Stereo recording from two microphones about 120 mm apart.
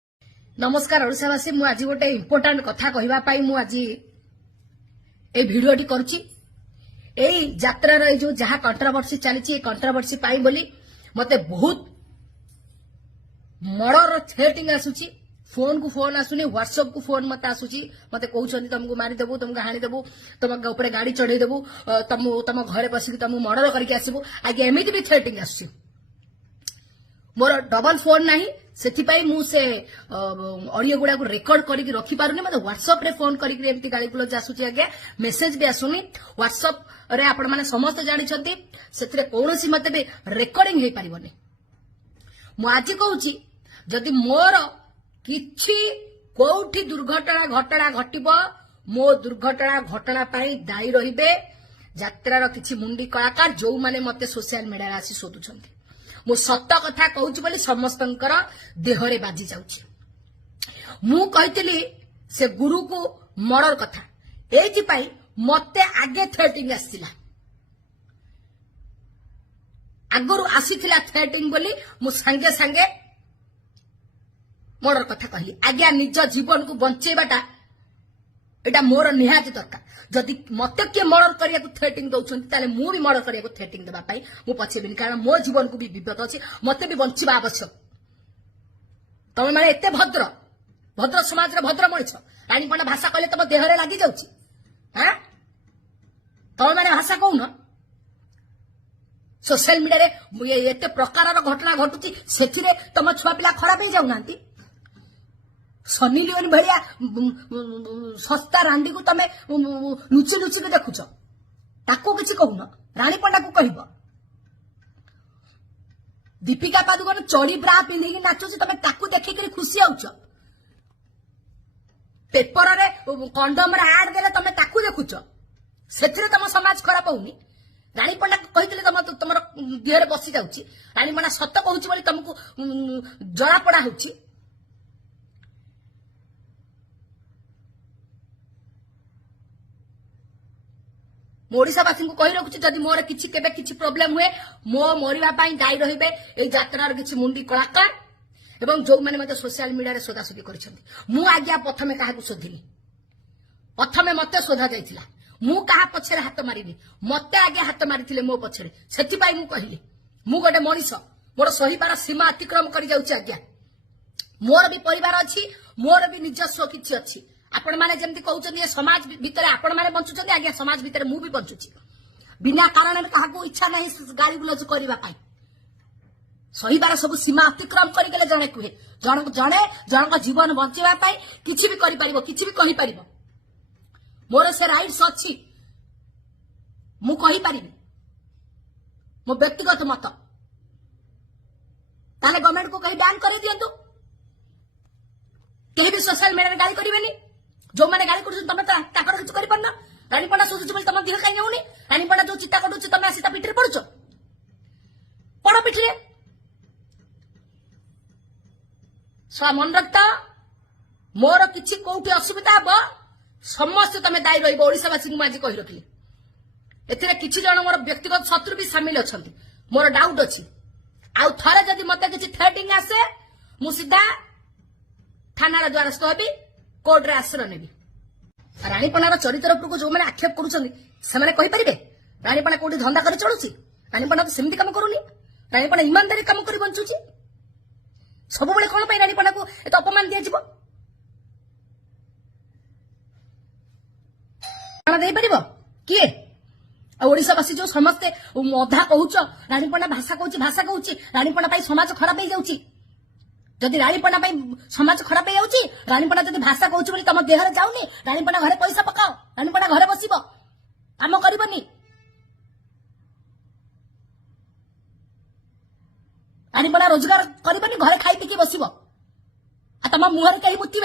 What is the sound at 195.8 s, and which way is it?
A woman's voice, 35° right (ahead or behind).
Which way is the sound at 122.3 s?
30° right (ahead or behind).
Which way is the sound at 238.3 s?
30° right (ahead or behind).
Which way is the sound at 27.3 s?
25° right (ahead or behind).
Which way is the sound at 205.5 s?
30° right (ahead or behind).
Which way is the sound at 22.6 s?
35° right (ahead or behind).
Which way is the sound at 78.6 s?
30° right (ahead or behind).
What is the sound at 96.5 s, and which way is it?
A woman's voice, 30° right (ahead or behind).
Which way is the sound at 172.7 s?
40° right (ahead or behind).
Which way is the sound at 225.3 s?
35° right (ahead or behind).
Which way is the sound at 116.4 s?
35° right (ahead or behind).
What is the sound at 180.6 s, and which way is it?
A woman's voice, 40° right (ahead or behind).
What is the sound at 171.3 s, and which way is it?
A woman's voice, 30° right (ahead or behind).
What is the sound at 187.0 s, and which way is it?
A woman's voice, 35° right (ahead or behind).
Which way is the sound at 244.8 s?
35° right (ahead or behind).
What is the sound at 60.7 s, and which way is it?
A woman's voice, 35° right (ahead or behind).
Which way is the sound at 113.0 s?
35° right (ahead or behind).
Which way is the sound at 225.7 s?
35° right (ahead or behind).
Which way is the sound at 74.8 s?
35° right (ahead or behind).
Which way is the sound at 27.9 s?
35° right (ahead or behind).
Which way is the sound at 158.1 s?
35° right (ahead or behind).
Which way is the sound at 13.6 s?
40° right (ahead or behind).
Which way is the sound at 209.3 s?
35° right (ahead or behind).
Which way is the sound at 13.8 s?
30° right (ahead or behind).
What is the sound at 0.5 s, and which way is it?
Speech, 30° right (ahead or behind).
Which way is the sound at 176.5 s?
40° right (ahead or behind).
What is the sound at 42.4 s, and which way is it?
A woman's voice, 30° right (ahead or behind).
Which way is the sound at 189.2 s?
35° right (ahead or behind).